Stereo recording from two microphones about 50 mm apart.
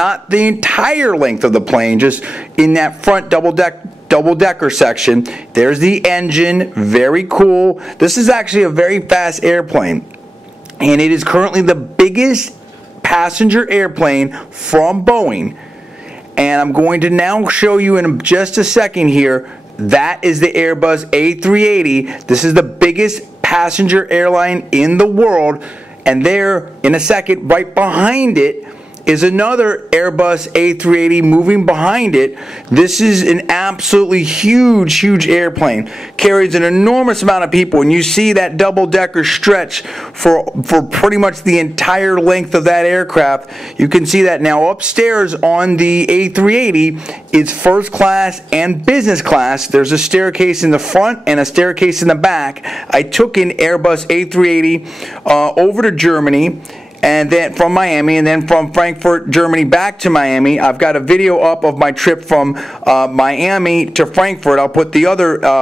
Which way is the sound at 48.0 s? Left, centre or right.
Centre.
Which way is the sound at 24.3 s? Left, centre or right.
Centre.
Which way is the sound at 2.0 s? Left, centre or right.
Right.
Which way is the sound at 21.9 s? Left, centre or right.
Centre.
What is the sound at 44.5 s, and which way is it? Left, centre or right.
Speech, centre.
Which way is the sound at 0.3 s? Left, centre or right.
Right.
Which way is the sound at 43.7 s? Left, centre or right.
Centre.